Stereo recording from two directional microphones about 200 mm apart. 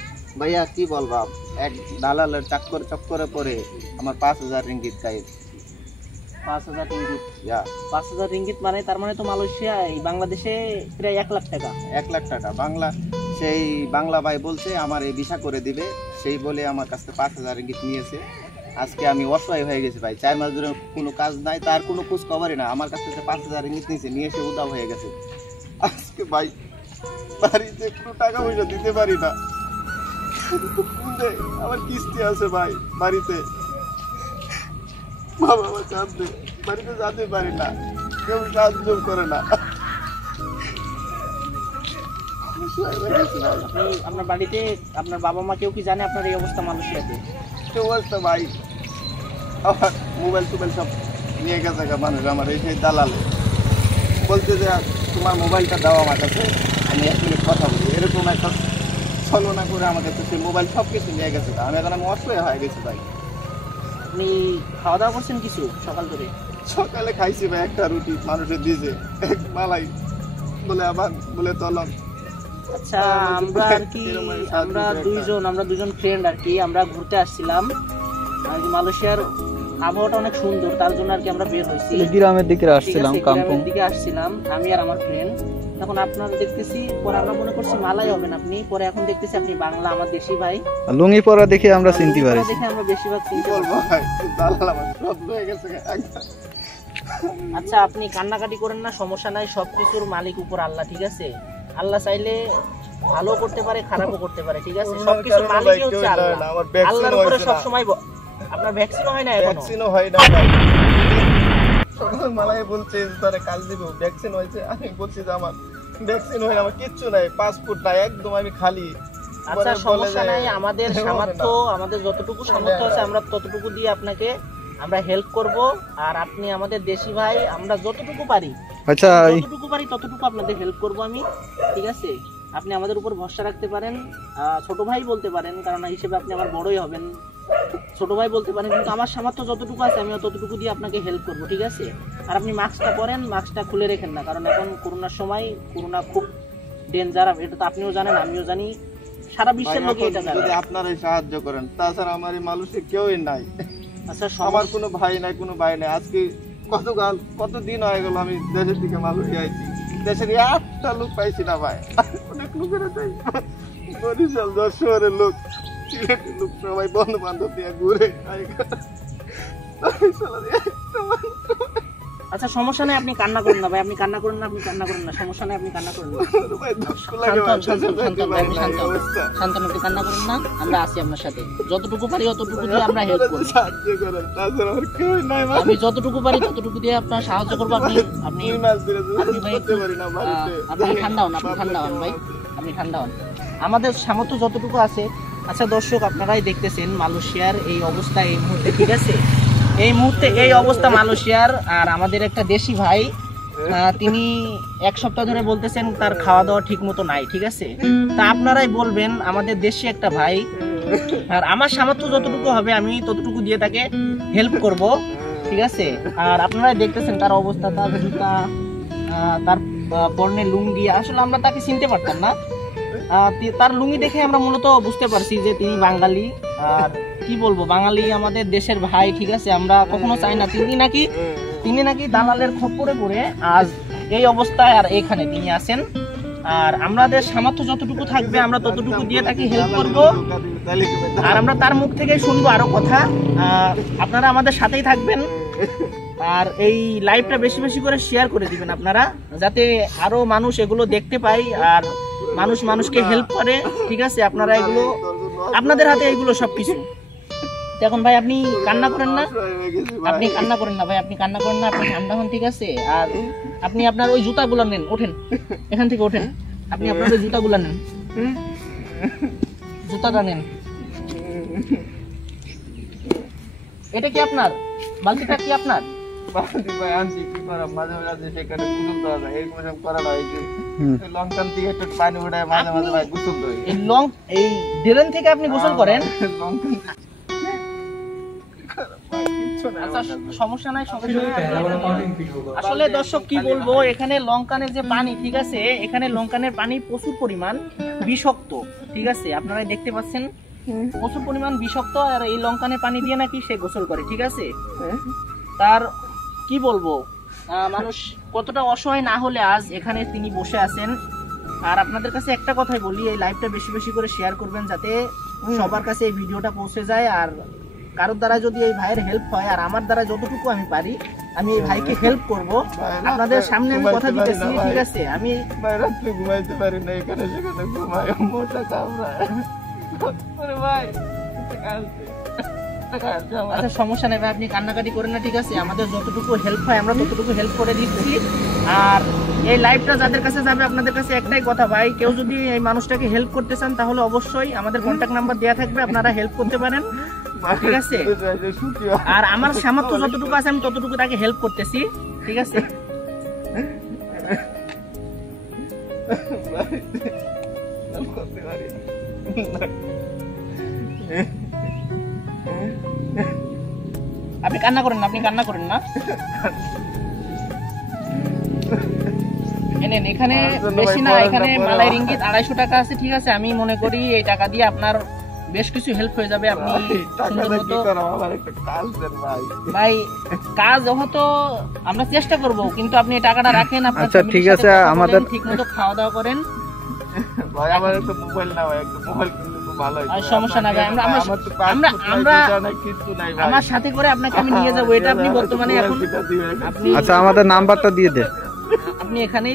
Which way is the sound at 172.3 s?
10° right (ahead or behind).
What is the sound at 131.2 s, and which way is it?
Speech, 50° right (ahead or behind).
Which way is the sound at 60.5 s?
15° left (ahead or behind).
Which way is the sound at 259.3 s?
10° left (ahead or behind).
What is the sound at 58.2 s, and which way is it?
Vehicle, 30° left (ahead or behind).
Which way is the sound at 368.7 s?
15° left (ahead or behind).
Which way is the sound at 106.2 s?
15° left (ahead or behind).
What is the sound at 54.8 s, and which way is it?
Speech, 55° right (ahead or behind).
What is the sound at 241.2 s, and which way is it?
Speech, 10° right (ahead or behind).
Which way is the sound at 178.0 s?
Centre (ahead or behind).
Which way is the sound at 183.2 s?
15° left (ahead or behind).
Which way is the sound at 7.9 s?
15° right (ahead or behind).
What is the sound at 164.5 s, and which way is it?
Speech, 15° left (ahead or behind).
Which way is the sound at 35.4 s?
10° left (ahead or behind).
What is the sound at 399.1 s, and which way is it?
Speech, 10° right (ahead or behind).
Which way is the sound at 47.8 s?
15° left (ahead or behind).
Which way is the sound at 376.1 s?
10° right (ahead or behind).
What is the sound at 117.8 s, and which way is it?
Speech, 10° left (ahead or behind).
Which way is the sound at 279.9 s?
Centre (ahead or behind).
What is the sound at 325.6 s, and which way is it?
Speech, centre (ahead or behind).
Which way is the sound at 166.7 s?
15° left (ahead or behind).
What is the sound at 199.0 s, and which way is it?
Speech, 45° right (ahead or behind).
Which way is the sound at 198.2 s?
55° right (ahead or behind).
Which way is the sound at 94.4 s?
15° left (ahead or behind).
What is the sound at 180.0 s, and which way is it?
Speech, 15° left (ahead or behind).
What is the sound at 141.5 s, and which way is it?
Speech, 10° right (ahead or behind).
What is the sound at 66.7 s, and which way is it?
Speech, 15° left (ahead or behind).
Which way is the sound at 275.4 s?
20° right (ahead or behind).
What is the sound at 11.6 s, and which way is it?
Speech, centre (ahead or behind).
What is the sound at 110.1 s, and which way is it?
Explosion, centre (ahead or behind).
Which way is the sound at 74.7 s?
10° right (ahead or behind).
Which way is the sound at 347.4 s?
15° left (ahead or behind).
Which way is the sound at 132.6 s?
10° right (ahead or behind).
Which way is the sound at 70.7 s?
15° left (ahead or behind).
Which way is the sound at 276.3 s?
15° left (ahead or behind).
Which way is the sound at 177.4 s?
5° right (ahead or behind).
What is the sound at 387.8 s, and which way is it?
Speech, centre (ahead or behind).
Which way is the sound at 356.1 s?
15° left (ahead or behind).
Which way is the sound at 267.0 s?
10° left (ahead or behind).